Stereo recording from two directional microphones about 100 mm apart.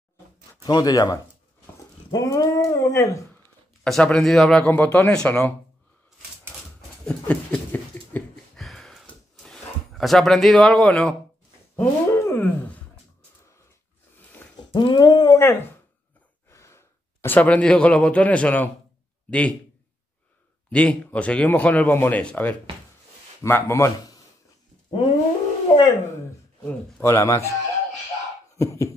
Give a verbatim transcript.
¿Cómo te llamas? ¿Has aprendido a hablar con botones o no? ¿Has aprendido algo o no? ¿Has aprendido con los botones o no? Di. Di. O seguimos con el bombonés. A ver. Ma, bombón. Hola, Max.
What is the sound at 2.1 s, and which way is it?
Dog, 35° left (ahead or behind).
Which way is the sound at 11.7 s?
25° left (ahead or behind).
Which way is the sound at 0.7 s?
40° left (ahead or behind).